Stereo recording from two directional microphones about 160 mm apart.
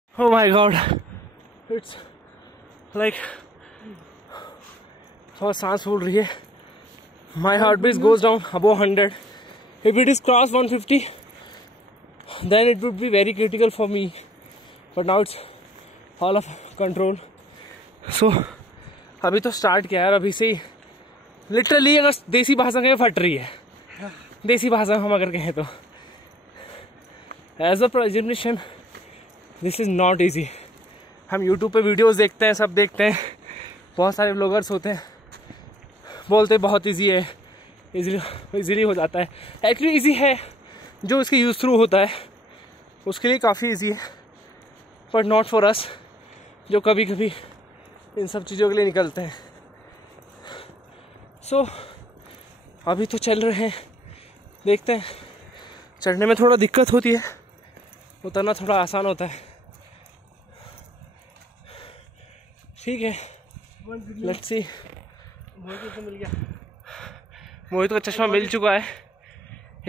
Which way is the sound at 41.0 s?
25° left (ahead or behind).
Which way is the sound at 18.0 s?
40° right (ahead or behind).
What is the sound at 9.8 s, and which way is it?
Speech, 45° left (ahead or behind).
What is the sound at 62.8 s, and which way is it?
Speech, 45° left (ahead or behind).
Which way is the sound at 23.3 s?
35° left (ahead or behind).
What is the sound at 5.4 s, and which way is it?
A man's voice, 25° left (ahead or behind).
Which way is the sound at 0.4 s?
30° right (ahead or behind).